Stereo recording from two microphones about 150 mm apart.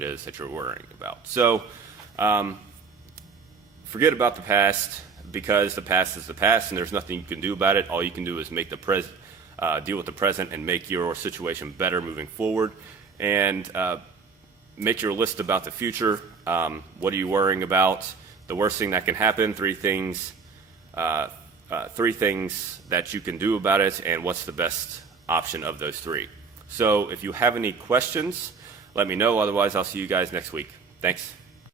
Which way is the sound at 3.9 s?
15° right (ahead or behind).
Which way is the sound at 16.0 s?
20° right (ahead or behind).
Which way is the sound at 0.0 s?
15° right (ahead or behind).